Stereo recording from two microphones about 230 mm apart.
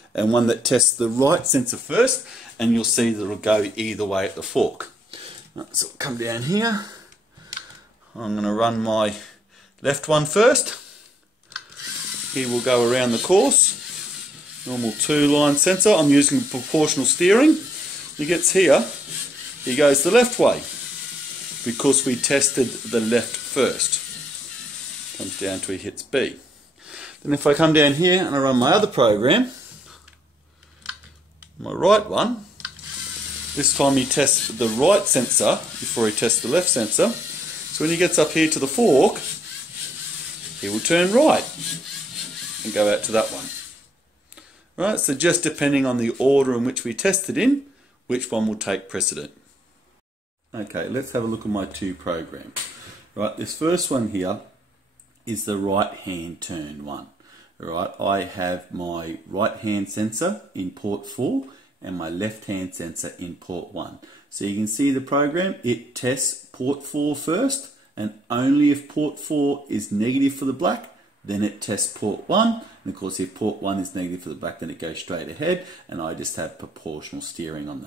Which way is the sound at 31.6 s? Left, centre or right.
Centre.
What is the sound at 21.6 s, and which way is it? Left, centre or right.
Speech, centre.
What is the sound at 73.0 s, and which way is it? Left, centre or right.
Speech, centre.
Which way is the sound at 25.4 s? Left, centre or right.
Centre.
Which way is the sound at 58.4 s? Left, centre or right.
Centre.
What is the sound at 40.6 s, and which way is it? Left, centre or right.
Speech, centre.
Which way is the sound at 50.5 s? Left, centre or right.
Centre.